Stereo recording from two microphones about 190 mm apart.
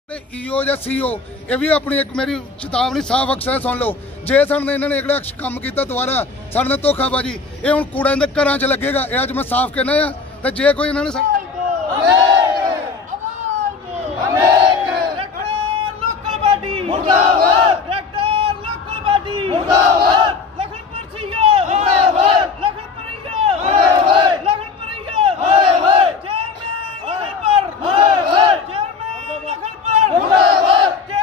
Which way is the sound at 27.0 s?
30° right (ahead or behind).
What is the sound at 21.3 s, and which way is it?
Battle cry, 35° right (ahead or behind).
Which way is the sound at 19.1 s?
30° right (ahead or behind).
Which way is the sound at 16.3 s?
30° right (ahead or behind).